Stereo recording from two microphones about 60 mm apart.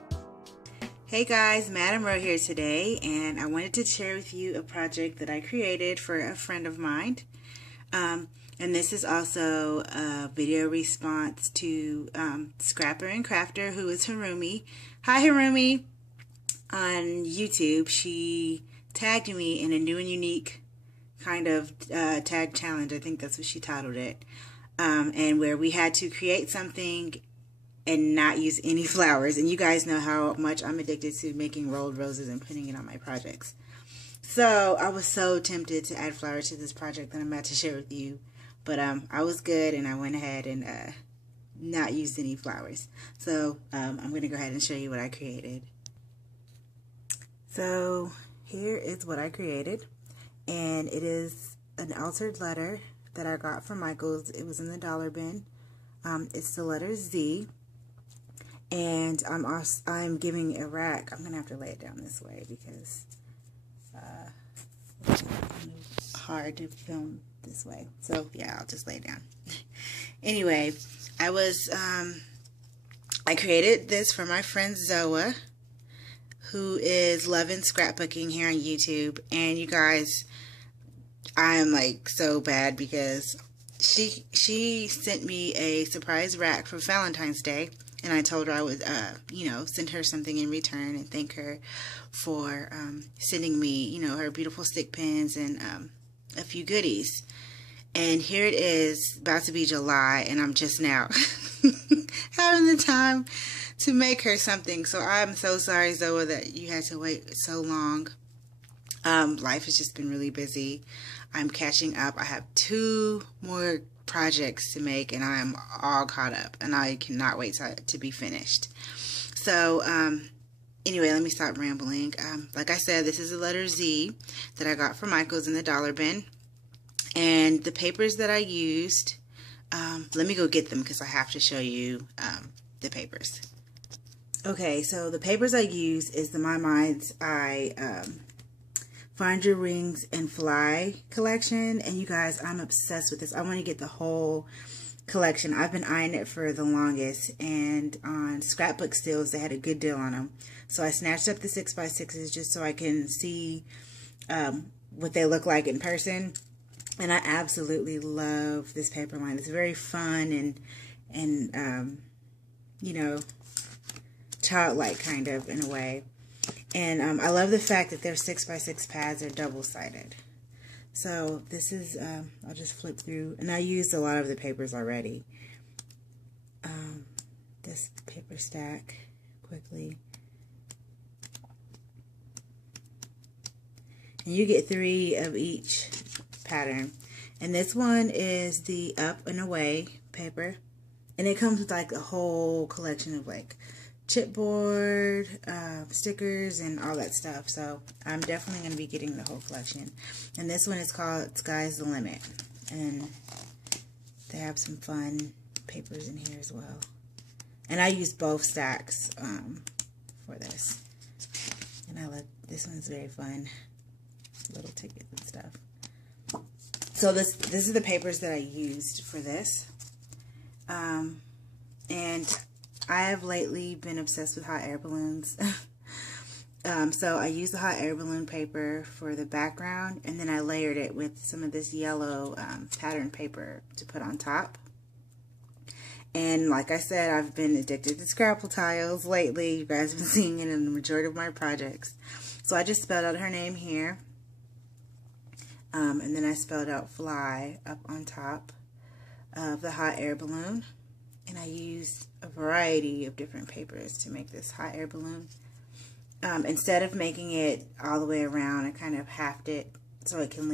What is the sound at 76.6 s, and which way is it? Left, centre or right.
Speech, left.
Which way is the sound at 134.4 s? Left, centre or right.
Centre.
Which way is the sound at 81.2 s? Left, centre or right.
Left.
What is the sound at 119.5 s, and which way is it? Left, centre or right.
Speech, left.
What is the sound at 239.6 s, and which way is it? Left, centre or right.
Speech, left.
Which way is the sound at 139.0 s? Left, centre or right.
Left.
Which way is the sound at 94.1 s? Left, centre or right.
Centre.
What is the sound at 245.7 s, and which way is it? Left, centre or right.
Speech, left.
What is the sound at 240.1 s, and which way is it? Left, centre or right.
Speech, left.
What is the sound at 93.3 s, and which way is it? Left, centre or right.
Speech, left.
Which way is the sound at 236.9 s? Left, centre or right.
Left.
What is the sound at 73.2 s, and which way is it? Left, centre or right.
Speech, left.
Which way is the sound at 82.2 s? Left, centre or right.
Left.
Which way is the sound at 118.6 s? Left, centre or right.
Left.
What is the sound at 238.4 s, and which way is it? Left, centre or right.
Speech, centre.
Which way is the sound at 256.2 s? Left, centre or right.
Left.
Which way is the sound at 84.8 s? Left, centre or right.
Left.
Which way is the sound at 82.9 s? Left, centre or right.
Left.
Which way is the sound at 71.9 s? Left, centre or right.
Centre.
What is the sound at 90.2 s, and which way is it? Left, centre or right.
Speech, left.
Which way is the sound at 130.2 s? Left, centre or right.
Left.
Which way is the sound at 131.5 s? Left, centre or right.
Centre.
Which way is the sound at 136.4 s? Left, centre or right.
Left.